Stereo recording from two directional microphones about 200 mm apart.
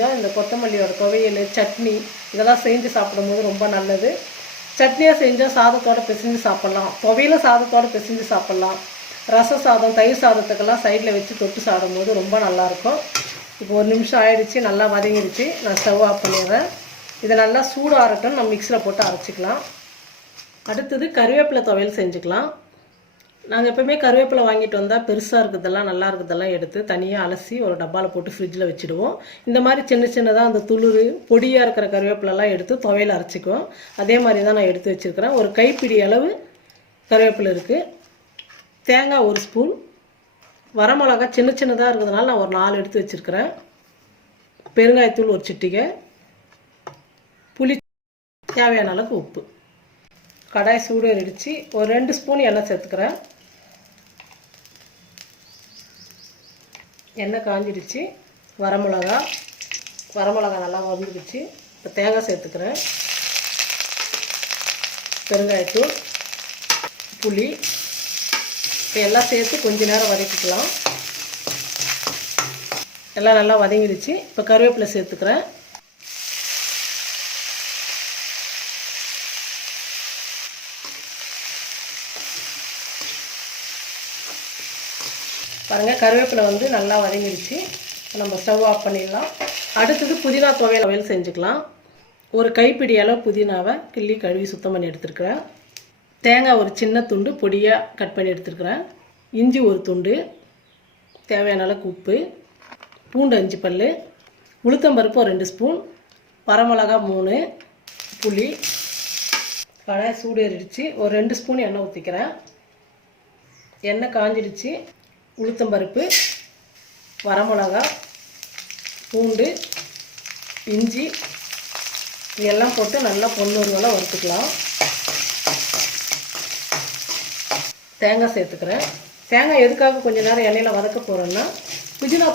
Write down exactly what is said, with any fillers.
இந்த கொத்தமல்லியோட துவையல் சட்னி இதெல்லாம் செஞ்சு சாப்பிடும்போது ரொம்ப நல்லது. சட்னியாக செஞ்சால் சாதத்தோடு பிசைஞ்சு சாப்பிட்லாம், துவையில் சாதத்தோடு பிசைஞ்சு சாப்பிட்லாம், ரச சாதம் தயிர் சாதத்துக்கெல்லாம் சைடில் வச்சு தொட்டு சாப்பிடும்போது ரொம்ப நல்லாயிருக்கும். இப்போ ஒரு நிமிஷம் ஆகிடுச்சு, நல்லா வதங்கிடுச்சு. நான் ஸ்டவ் ஆஃப் பண்ணிடுறேன். இதை நல்லா சூடாகட்டும், நம்ம மிக்ஸியில் போட்டு அரைச்சிக்கலாம். அடுத்தது கருவேப்பிலை துவையல் செஞ்சுக்கலாம். நாங்கள் எப்போவுமே கருவேப்பிலை வாங்கிட்டு வந்தால் பெருசாக இருக்கிறதெல்லாம் நல்லா இருக்கிறதெல்லாம் எடுத்து தனியாக அலசி ஒரு டப்பாவில் போட்டு ஃப்ரிட்ஜில் வச்சுடுவோம். இந்த மாதிரி சின்ன சின்னதாக அந்த துளுர் பொடியாக இருக்கிற கருவேப்பிலெல்லாம் எடுத்து துவையல் அரைச்சிக்குவோம். அதே மாதிரி தான் நான் எடுத்து வச்சுருக்கிறேன். ஒரு கைப்பிடி அளவு கருவேப்பிலை இருக்குது, தேங்காய் ஒரு ஸ்பூன், வரமிளகா சின்ன சின்னதாக இருக்கிறதுனால நான் ஒரு நாலு எடுத்து வச்சுருக்கிறேன், பெருங்காயத்தூள் ஒரு சிட்டிகை, புளி, தேவையான அளவுக்கு உப்பு. கடாய் சூடு அடித்து ஒரு ரெண்டு ஸ்பூன் எண்ணெய் சேர்த்துக்கிறேன். எண்ணெய் காஞ்சிடுச்சு. வரமிளகா வரமிளகா நல்லா வந்துடுச்சு. இப்போ தேங்காய் சேர்த்துக்கிறேன், பெருங்காயத்தூள், புளி. இப்போ எல்லாம் சேர்த்து கொஞ்சம் நேரம் வதக்கிக்கலாம். எல்லாம் நல்லா வதங்கிடுச்சு. இப்போ கருவேப்பிலை சேர்த்துக்கிறேன். பாருங்கள், கருவேப்பிலை வந்து நல்லா வதங்கிடுச்சு. நம்ம ஸ்டவ் ஆஃப் பண்ணிடலாம். அடுத்தது புதினா துவையல் துவையல் செஞ்சுக்கலாம். ஒரு கைப்பிடி அளவு புதினாவை கிள்ளி கழுவி சுத்தம் பண்ணி எடுத்துருக்கிறேன். தேங்காய் ஒரு சின்ன துண்டு பொடியாக கட் பண்ணி எடுத்துருக்கிறேன். இஞ்சி ஒரு துண்டு, தேவையான அளவுக்கு உப்பு, பூண்டு அஞ்சு பல், உளுத்தம்பருப்பு ஒரு ரெண்டு ஸ்பூன், வரமிளகா மூணு, புளி. கடாய் சூடு ஏறிடுச்சு. ஒரு ரெண்டு ஸ்பூன் எண்ணெய் ஊற்றிக்கிறேன். எண்ணெய் காஞ்சிடுச்சு. உளுத்தம்பருப்பு, வரமிளகா, பூண்டு, இஞ்சி இதெல்லாம் போட்டு நல்லா பொன்னொருவெல்லாம் வறுத்துக்கலாம். தேங்காய் சேர்த்துக்கிறேன். தேங்காய் எதுக்காக கொஞ்சம் நேரம் எண்ணெயில் வதக்க போகிறோன்னா புதினா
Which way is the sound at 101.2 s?
60° left (ahead or behind).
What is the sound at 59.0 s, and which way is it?
Frying, 5° right (ahead or behind).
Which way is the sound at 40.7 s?
60° left (ahead or behind).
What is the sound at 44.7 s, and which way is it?
Speech, 60° left (ahead or behind).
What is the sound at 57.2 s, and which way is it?
Speech, 45° left (ahead or behind).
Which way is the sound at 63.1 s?
5° right (ahead or behind).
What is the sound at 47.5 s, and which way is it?
Speech, 60° left (ahead or behind).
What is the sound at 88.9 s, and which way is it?
Frying, 55° left (ahead or behind).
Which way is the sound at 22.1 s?
55° left (ahead or behind).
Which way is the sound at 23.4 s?
55° left (ahead or behind).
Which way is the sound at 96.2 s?
60° left (ahead or behind).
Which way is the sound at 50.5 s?
50° left (ahead or behind).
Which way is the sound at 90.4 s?
55° left (ahead or behind).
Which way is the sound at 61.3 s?
45° left (ahead or behind).